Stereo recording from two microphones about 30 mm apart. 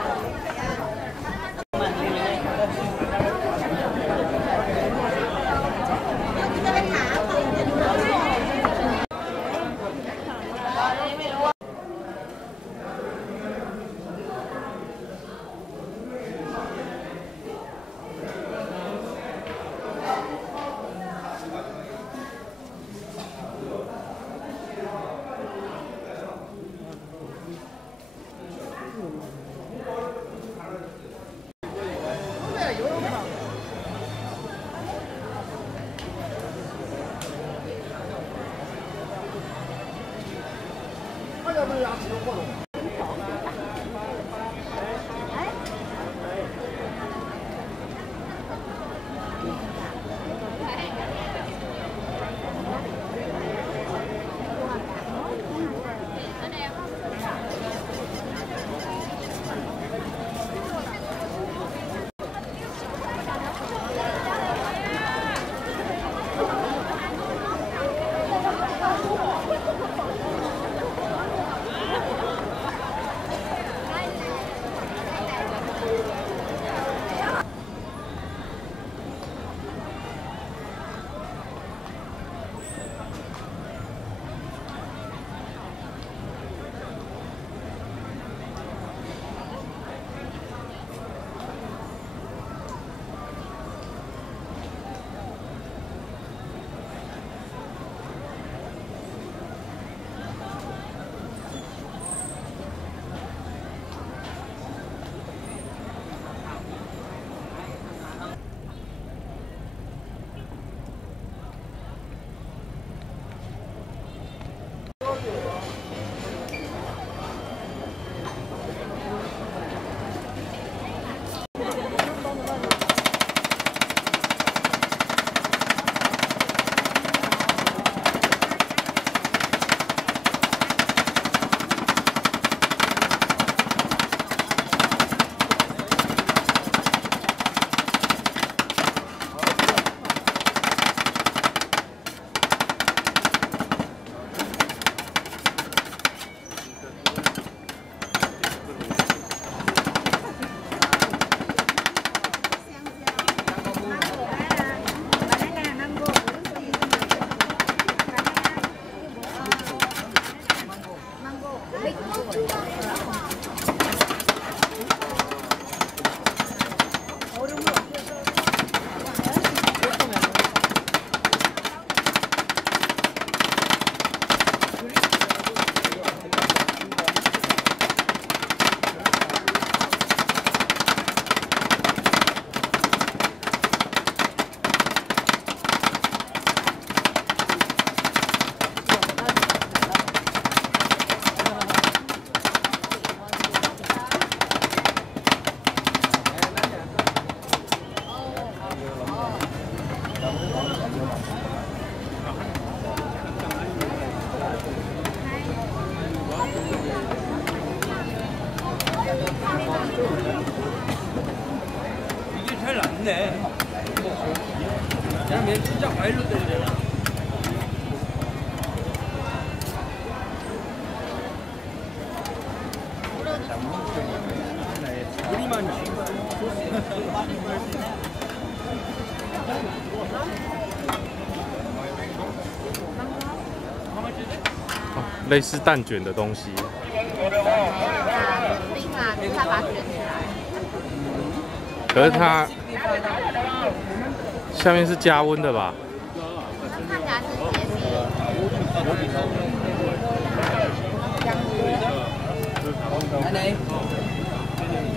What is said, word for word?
있네. 그냥 얘 진짜 과일로 때리잖아. 우리 많지.类似蛋卷的东西。冰啊，就是它把它卷起来。可是它下面是加温的吧？看起来是结冰。来。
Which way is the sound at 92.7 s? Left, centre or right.
Centre.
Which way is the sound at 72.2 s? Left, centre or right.
Centre.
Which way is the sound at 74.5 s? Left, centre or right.
Centre.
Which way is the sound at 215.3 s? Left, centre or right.
Centre.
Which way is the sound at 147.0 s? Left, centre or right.
Centre.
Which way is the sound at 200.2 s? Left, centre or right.
Right.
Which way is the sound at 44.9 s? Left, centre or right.
Centre.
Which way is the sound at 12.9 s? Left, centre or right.
Right.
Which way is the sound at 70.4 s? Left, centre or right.
Centre.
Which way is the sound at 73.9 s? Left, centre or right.
Right.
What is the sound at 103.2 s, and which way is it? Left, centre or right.
Vehicle, centre.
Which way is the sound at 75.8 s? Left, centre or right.
Right.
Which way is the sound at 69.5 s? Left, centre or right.
Centre.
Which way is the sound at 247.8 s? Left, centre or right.
Right.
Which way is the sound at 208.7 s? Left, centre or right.
Centre.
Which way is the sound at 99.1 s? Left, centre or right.
Centre.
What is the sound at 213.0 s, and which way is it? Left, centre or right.
Speech, centre.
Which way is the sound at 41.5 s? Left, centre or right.
Right.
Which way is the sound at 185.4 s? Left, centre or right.
Centre.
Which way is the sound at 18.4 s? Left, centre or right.
Right.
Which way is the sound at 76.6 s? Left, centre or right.
Centre.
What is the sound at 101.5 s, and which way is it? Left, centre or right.
Vehicle, right.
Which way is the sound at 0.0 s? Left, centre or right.
Centre.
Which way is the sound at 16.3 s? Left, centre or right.
Right.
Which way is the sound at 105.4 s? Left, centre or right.
Centre.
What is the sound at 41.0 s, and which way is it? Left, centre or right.
Music, centre.